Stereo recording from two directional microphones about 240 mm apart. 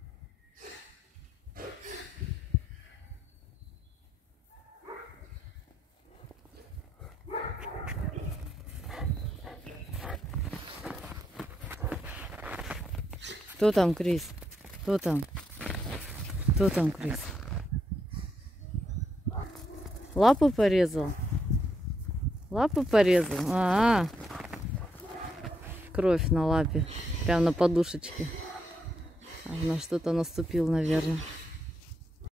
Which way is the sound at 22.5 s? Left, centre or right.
Centre.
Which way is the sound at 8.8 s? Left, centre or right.
Centre.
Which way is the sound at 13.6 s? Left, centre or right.
Centre.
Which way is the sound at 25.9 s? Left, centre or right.
Centre.